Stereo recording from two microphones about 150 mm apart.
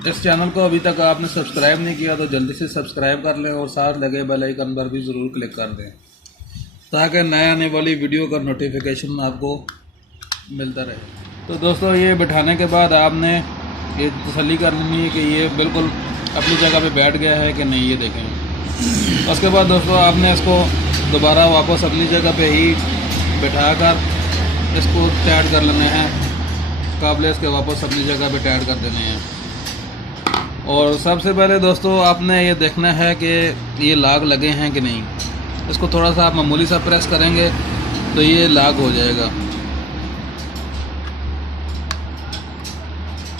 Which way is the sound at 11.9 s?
60° left (ahead or behind).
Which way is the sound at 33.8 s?
85° left.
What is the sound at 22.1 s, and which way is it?
Mantra, 65° left (ahead or behind).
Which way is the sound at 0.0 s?
70° left (ahead or behind).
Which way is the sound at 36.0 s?
45° left (ahead or behind).